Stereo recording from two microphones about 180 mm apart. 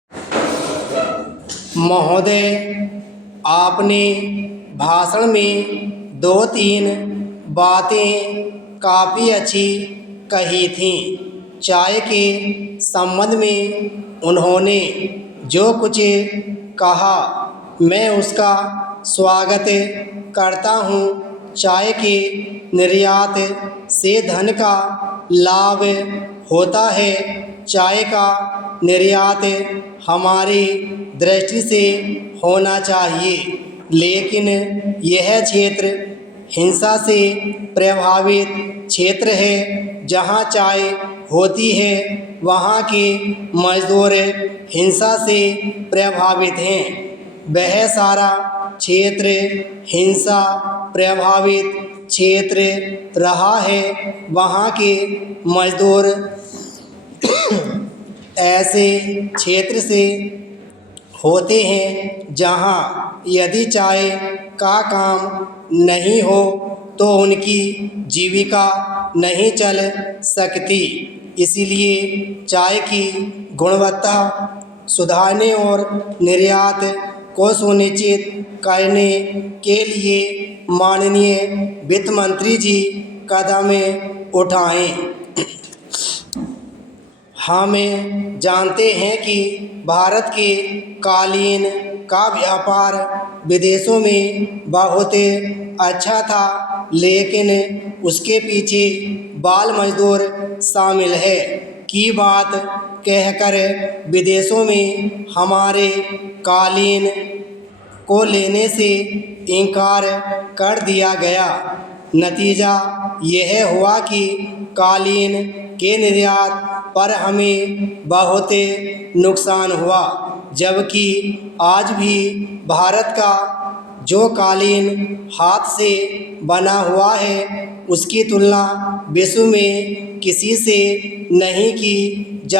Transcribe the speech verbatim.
महोदय, आपने भाषण में दो तीन बातें काफ़ी अच्छी कही थीं। चाय के संबंध में उन्होंने जो कुछ कहा मैं उसका स्वागत करता हूँ। चाय के निर्यात से धन का लाभ होता है। चाय का निर्यात हमारी दृष्टि से होना चाहिए, लेकिन यह क्षेत्र हिंसा से प्रभावित क्षेत्र है। जहाँ चाय होती है वहाँ के मजदूर हिंसा से प्रभावित हैं। वह सारा क्षेत्र हिंसा प्रभावित क्षेत्र रहा है। वहाँ के मजदूर ऐसे क्षेत्र से होते हैं जहाँ यदि चाय का काम नहीं हो तो उनकी जीविका नहीं चल सकती। इसलिए चाय की गुणवत्ता सुधारने और निर्यात को सुनिश्चित करने के लिए माननीय वित्त मंत्री जी कदम उठाएं। हम जानते हैं कि भारत के कालीन का व्यापार विदेशों में बहुत अच्छा था, लेकिन उसके पीछे बाल मजदूर शामिल है की बात कहकर विदेशों में हमारे कालीन को लेने से इनकार कर दिया गया। नतीजा यह हुआ कि कालीन के निर्यात पर हमें बहुत नुकसान हुआ, जबकि आज भी भारत का जो कालीन हाथ से बना हुआ है उसकी तुलना विश्व में किसी से नहीं की जा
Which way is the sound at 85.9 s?
30° left (ahead or behind).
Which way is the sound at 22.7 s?
25° left (ahead or behind).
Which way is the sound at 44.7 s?
25° left (ahead or behind).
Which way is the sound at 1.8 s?
25° left (ahead or behind).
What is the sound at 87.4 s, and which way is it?
A man's voice, 30° left (ahead or behind).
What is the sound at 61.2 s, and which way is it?
Speech, 25° left (ahead or behind).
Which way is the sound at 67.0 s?
25° left (ahead or behind).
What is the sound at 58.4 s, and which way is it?
Speech, 30° left (ahead or behind).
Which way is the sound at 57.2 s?
30° left (ahead or behind).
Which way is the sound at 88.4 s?
30° left (ahead or behind).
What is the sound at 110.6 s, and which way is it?
A man's voice, 30° left (ahead or behind).